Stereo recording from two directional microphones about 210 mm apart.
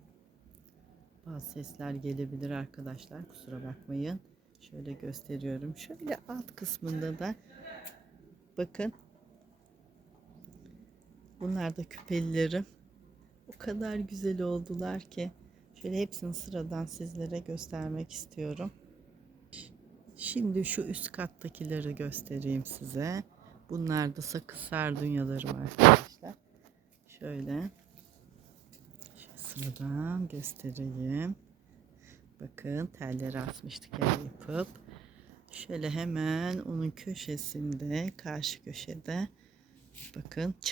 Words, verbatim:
Bazı sesler gelebilir arkadaşlar. Kusura bakmayın. Şöyle gösteriyorum. Şöyle alt kısmında da bakın. Bunlar da küpelilerim. O kadar güzel oldular ki. Şöyle hepsini sıradan sizlere göstermek istiyorum. Şimdi şu üst kattakileri göstereyim size. Bunlar da sakız sardunyalarım arkadaşlar. Şöyle. Sıradan göstereyim. Bakın telleri asmıştık yani yapıp. Şöyle hemen onun köşesinde, karşı köşede bakın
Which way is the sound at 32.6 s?
10° right (ahead or behind).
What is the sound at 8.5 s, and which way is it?
Speech, 5° left (ahead or behind).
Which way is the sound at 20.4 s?
5° right (ahead or behind).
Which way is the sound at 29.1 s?
10° right (ahead or behind).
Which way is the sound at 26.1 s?
15° right (ahead or behind).